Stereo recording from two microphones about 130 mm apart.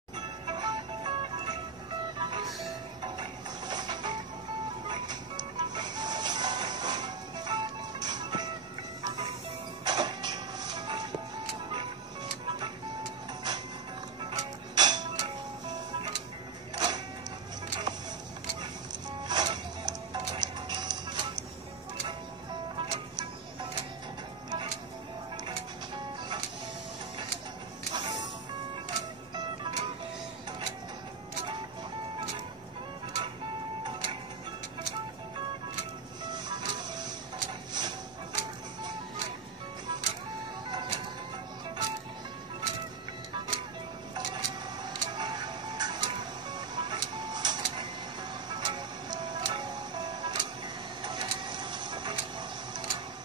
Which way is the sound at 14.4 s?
35° right (ahead or behind).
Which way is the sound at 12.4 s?
40° right (ahead or behind).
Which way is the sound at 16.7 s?
35° right (ahead or behind).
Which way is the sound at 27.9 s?
35° right (ahead or behind).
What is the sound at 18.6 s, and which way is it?
Music, 35° right (ahead or behind).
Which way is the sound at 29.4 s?
35° right (ahead or behind).